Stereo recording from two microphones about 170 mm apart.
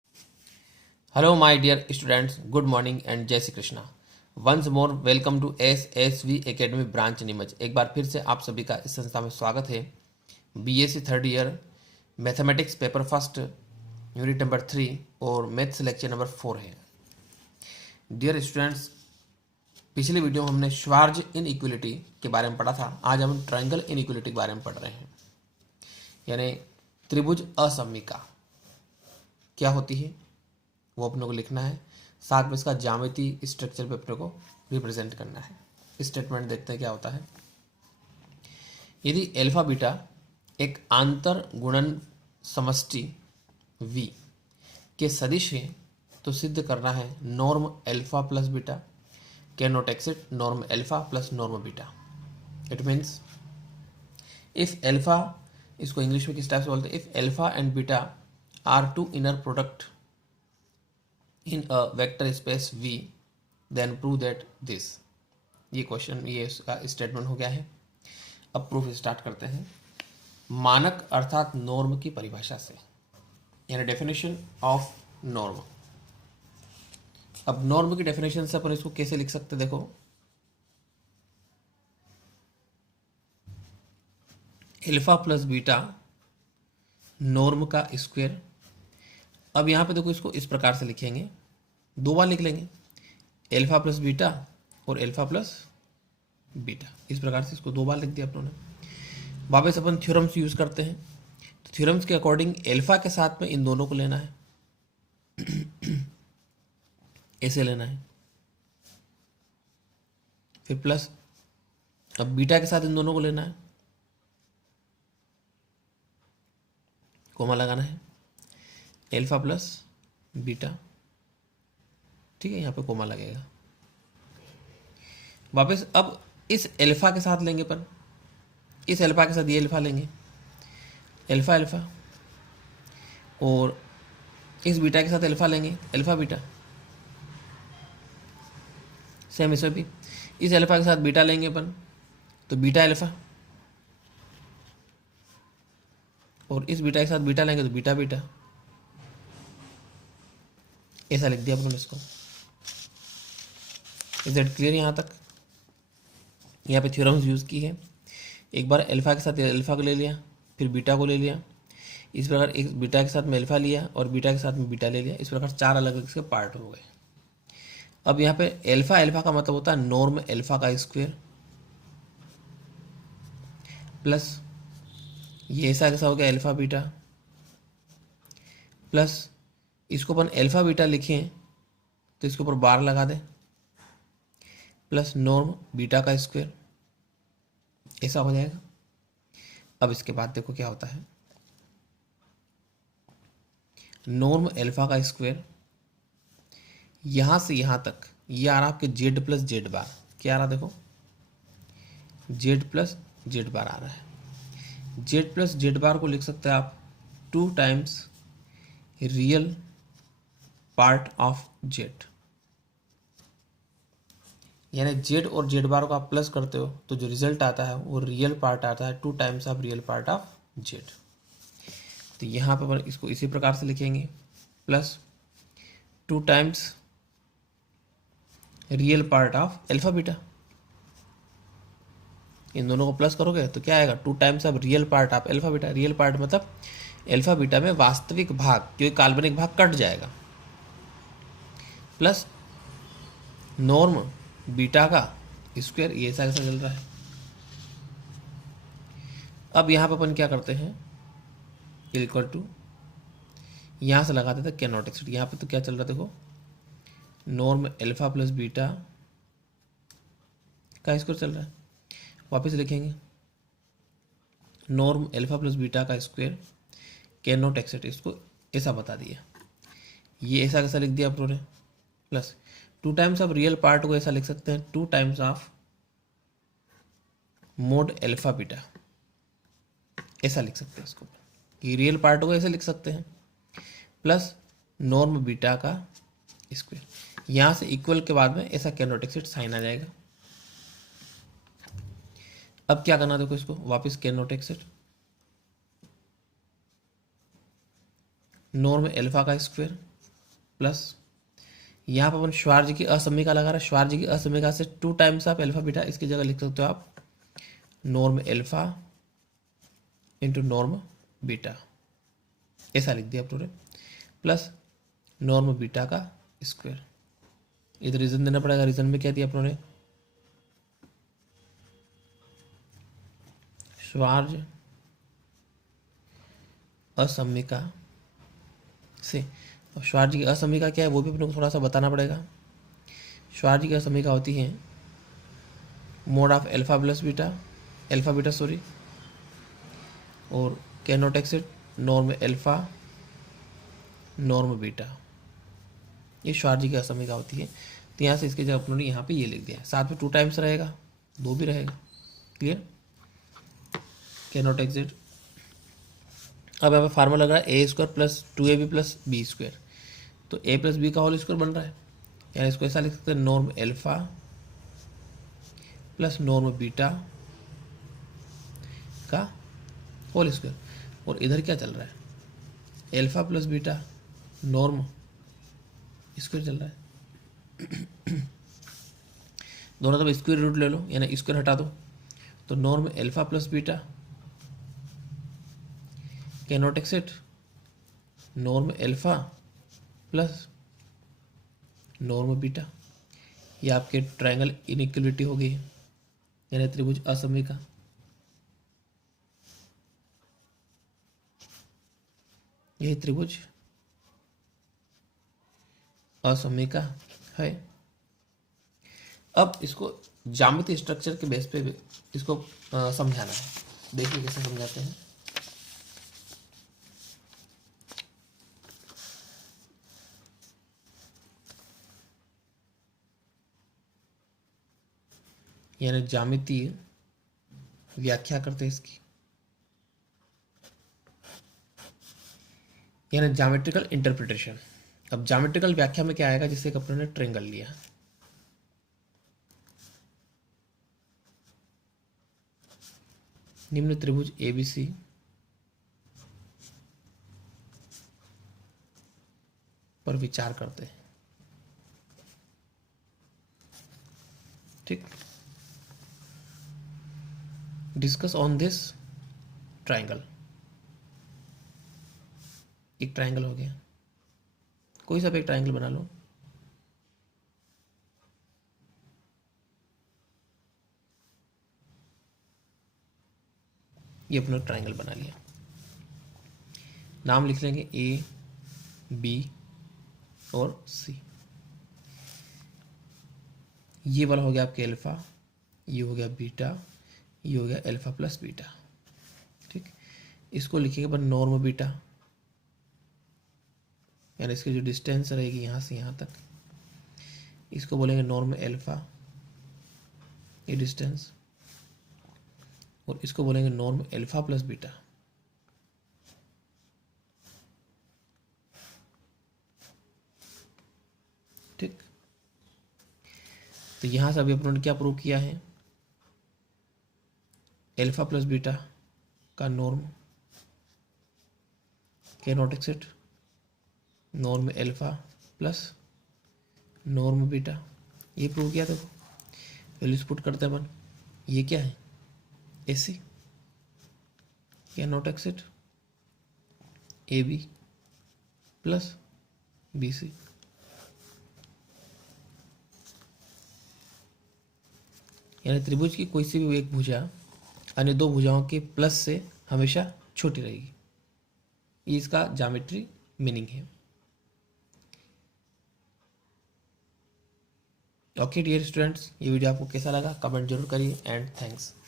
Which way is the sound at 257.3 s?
65° right (ahead or behind).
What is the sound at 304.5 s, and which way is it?
Speech, 60° right (ahead or behind).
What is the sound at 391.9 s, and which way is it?
Speech, 65° right (ahead or behind).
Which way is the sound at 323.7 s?
65° right (ahead or behind).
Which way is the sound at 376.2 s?
65° right (ahead or behind).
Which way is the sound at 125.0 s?
60° right (ahead or behind).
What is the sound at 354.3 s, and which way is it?
Speech, 65° right (ahead or behind).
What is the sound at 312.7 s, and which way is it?
Speech, 60° right (ahead or behind).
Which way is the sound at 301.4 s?
60° right (ahead or behind).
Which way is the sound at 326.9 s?
65° right (ahead or behind).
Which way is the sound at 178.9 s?
60° right (ahead or behind).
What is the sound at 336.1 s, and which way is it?
Speech, 65° right (ahead or behind).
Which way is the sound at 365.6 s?
65° right (ahead or behind).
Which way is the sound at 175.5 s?
60° right (ahead or behind).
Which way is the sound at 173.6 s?
65° right (ahead or behind).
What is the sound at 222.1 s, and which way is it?
Speech, 55° right (ahead or behind).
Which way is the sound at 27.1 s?
25° right (ahead or behind).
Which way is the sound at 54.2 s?
25° right (ahead or behind).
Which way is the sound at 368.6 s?
65° right (ahead or behind).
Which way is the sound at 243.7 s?
60° right (ahead or behind).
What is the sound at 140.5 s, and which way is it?
Speech, 55° right (ahead or behind).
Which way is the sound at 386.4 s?
65° right (ahead or behind).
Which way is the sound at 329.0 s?
65° right (ahead or behind).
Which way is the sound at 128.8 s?
60° right (ahead or behind).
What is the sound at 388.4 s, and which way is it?
Speech, 60° right (ahead or behind).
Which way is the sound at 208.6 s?
65° right (ahead or behind).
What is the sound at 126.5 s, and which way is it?
Speech, 60° right (ahead or behind).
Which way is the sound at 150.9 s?
55° right (ahead or behind).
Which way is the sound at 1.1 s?
25° right (ahead or behind).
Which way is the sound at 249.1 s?
60° right (ahead or behind).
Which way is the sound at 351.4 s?
60° right (ahead or behind).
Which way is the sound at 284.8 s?
60° right (ahead or behind).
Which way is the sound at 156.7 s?
50° right (ahead or behind).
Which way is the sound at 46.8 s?
30° right (ahead or behind).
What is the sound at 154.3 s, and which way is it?
Speech, 50° right (ahead or behind).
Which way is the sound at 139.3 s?
60° right (ahead or behind).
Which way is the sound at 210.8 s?
65° right (ahead or behind).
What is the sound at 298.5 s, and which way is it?
Speech, 65° right (ahead or behind).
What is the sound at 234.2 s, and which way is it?
Speech, 55° right (ahead or behind).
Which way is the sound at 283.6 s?
65° right (ahead or behind).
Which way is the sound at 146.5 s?
60° right (ahead or behind).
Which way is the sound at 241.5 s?
60° right (ahead or behind).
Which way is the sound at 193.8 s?
65° right (ahead or behind).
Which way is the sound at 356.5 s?
60° right (ahead or behind).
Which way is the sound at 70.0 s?
5° left (ahead or behind).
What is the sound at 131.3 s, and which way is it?
Speech, 60° right (ahead or behind).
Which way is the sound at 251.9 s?
60° right (ahead or behind).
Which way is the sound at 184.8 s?
60° right (ahead or behind).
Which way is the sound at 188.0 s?
60° right (ahead or behind).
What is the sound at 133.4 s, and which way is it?
Speech, 60° right (ahead or behind).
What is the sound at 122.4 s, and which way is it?
Speech, 60° right (ahead or behind).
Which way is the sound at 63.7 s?
25° right (ahead or behind).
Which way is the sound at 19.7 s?
25° right (ahead or behind).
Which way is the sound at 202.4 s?
60° right (ahead or behind).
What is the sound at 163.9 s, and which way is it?
Speech, 50° right (ahead or behind).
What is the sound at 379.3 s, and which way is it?
Speech, 60° right (ahead or behind).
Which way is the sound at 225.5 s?
65° right (ahead or behind).